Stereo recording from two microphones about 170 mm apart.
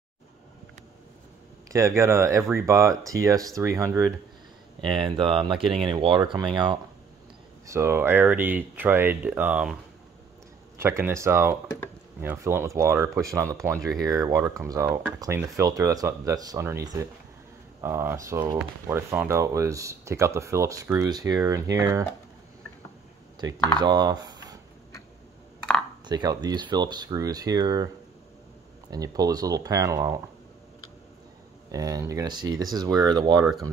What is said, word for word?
Okay, I've got a Everybot T S three hundred, and uh, I'm not getting any water coming out. So I already tried um, checking this out. You know, filling it with water, pushing on the plunger here, water comes out. I cleaned the filter that's that's underneath it. Uh, so what I found out was take out the Phillips screws here and here. Take these off. Take out these Phillips screws here, and you pull this little panel out. And you're gonna see this is where the water comes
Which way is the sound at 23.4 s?
20° right (ahead or behind).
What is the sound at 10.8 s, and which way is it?
Speech, 15° right (ahead or behind).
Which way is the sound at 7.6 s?
15° right (ahead or behind).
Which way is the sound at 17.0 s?
15° right (ahead or behind).